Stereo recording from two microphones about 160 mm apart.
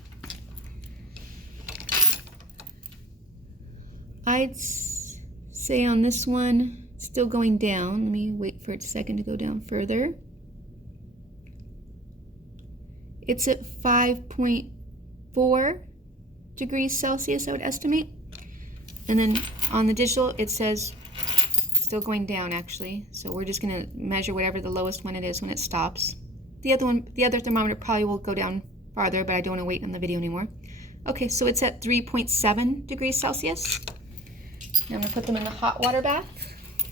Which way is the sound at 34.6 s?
55° right (ahead or behind).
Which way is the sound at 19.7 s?
45° right (ahead or behind).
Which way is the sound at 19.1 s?
50° right (ahead or behind).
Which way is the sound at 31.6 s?
40° right (ahead or behind).